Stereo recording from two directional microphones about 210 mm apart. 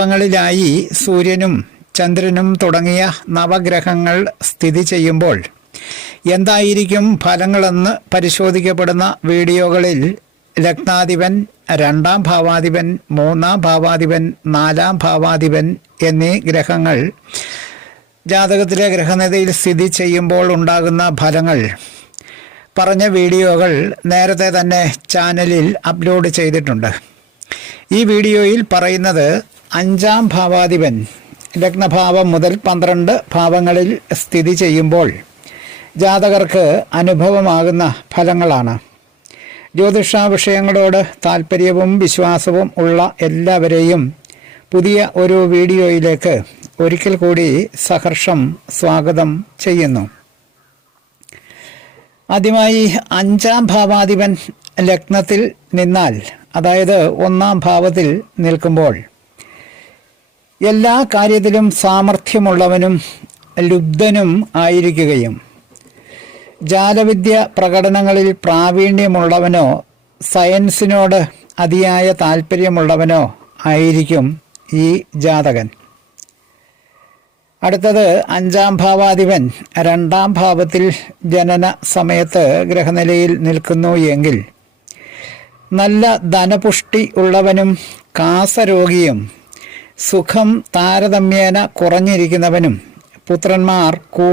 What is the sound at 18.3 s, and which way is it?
A man's voice, 45° right (ahead or behind).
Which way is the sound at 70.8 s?
25° right (ahead or behind).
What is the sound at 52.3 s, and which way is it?
Speech, 30° right (ahead or behind).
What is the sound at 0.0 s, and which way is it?
A man's voice, 40° right (ahead or behind).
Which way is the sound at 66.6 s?
20° right (ahead or behind).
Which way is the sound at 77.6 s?
20° right (ahead or behind).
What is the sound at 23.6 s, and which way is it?
A man's voice, 40° right (ahead or behind).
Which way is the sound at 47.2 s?
25° right (ahead or behind).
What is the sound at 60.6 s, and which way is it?
Speech, 20° right (ahead or behind).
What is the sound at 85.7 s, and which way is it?
A man's voice, 25° right (ahead or behind).